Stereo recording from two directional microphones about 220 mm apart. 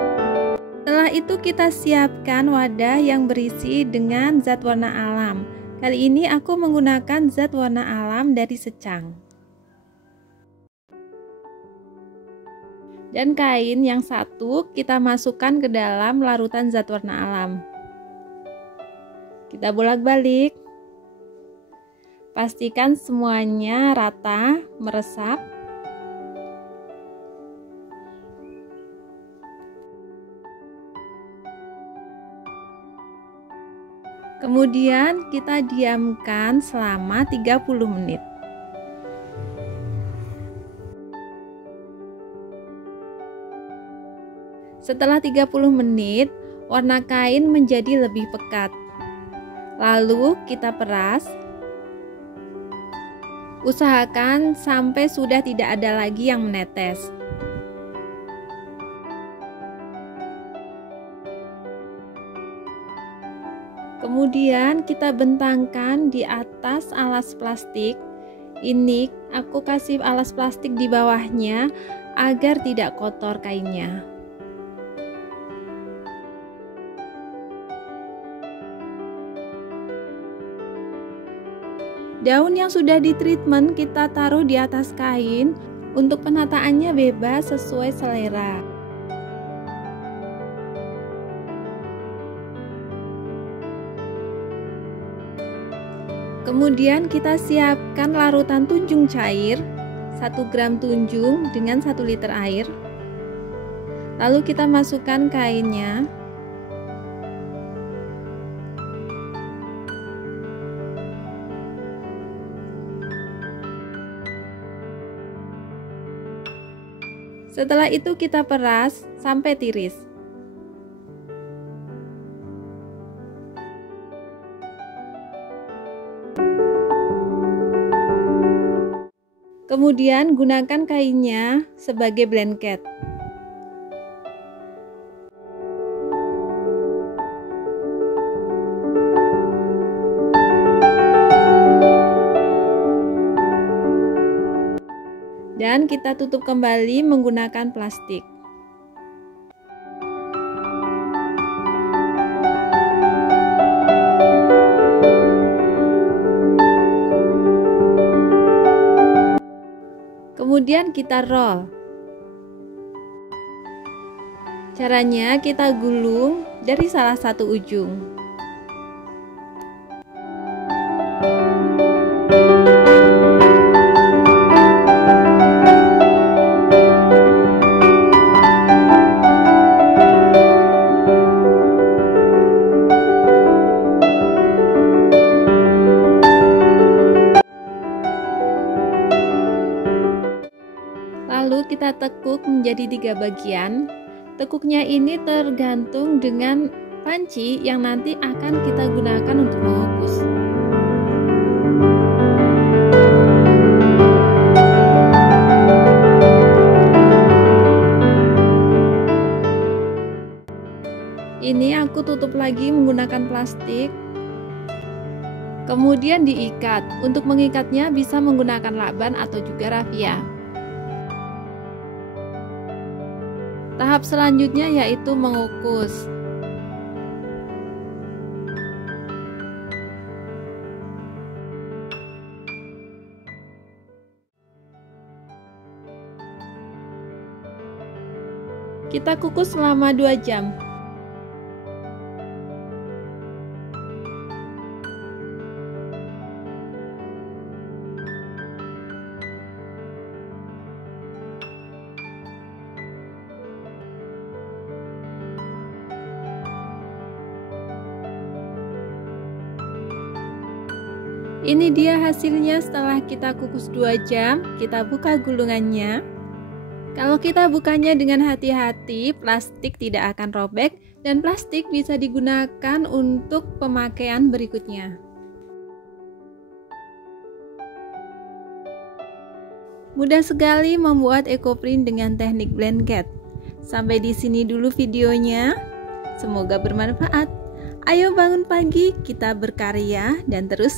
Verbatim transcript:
Setelah itu kita siapkan wadah yang berisi dengan zat warna alam. Kali ini aku menggunakan zat warna alam dari secang. Dan kain yang satu kita masukkan ke dalam larutan zat warna alam. Kita bolak-balik. Pastikan semuanya rata, meresap. Kemudian kita diamkan selama tiga puluh menit. Setelah tiga puluh menit, warna kain menjadi lebih pekat. Lalu kita peras. Usahakan sampai sudah tidak ada lagi yang menetes. Kemudian kita bentangkan di atas alas plastik. Ini aku kasih alas plastik di bawahnya agar tidak kotor kainnya. Daun yang sudah ditreatment kita taruh di atas kain. Untuk penataannya bebas sesuai selera. Kemudian kita siapkan larutan tunjung cair satu gram tunjung dengan satu liter air. Lalu kita masukkan kainnya. Setelah itu kita peras sampai tiris. Kemudian gunakan kainnya sebagai blanket. Dan kita tutup kembali menggunakan plastik. Kemudian kita roll. Caranya kita gulung dari salah satu ujung. Lalu kita tekuk menjadi tiga bagian. Tekuknya ini tergantung dengan panci yang nanti akan kita gunakan untuk mengukus. Ini aku tutup lagi menggunakan plastik. Kemudian diikat. Untuk mengikatnya bisa menggunakan lakban atau juga rafia. Tahap selanjutnya yaitu mengukus. Kita kukus selama dua jam. Ini dia hasilnya setelah kita kukus dua jam. Kita buka gulungannya. Kalau kita bukanya dengan hati-hati, plastik tidak akan robek dan plastik bisa digunakan untuk pemakaian berikutnya. Mudah sekali membuat ekoprint dengan teknik blanket. Sampai di sini dulu videonya. Semoga bermanfaat. Ayo bangun pagi, kita berkarya dan terus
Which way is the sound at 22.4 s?
30° right (ahead or behind).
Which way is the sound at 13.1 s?
30° right (ahead or behind).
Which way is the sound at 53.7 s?
40° right (ahead or behind).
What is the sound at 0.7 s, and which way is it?
Speech, 40° right (ahead or behind).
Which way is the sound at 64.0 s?
30° right (ahead or behind).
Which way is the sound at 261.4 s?
40° right (ahead or behind).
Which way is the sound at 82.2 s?
45° right (ahead or behind).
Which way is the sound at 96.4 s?
40° right (ahead or behind).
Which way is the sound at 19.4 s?
30° right (ahead or behind).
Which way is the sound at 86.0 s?
35° right (ahead or behind).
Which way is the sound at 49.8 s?
35° right (ahead or behind).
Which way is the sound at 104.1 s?
35° right (ahead or behind).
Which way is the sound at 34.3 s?
35° right (ahead or behind).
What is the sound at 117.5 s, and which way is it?
Speech, 40° right (ahead or behind).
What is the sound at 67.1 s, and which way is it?
Speech, 30° right (ahead or behind).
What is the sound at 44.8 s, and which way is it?
Speech, 35° right (ahead or behind).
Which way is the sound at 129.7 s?
30° right (ahead or behind).